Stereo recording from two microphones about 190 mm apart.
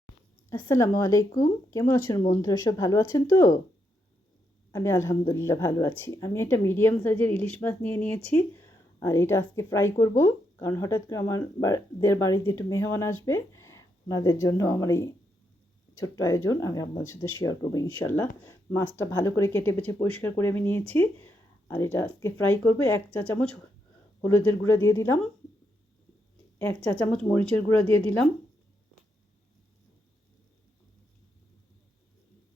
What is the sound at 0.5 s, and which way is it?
A woman's voice, 15° left (ahead or behind).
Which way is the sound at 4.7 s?
15° left (ahead or behind).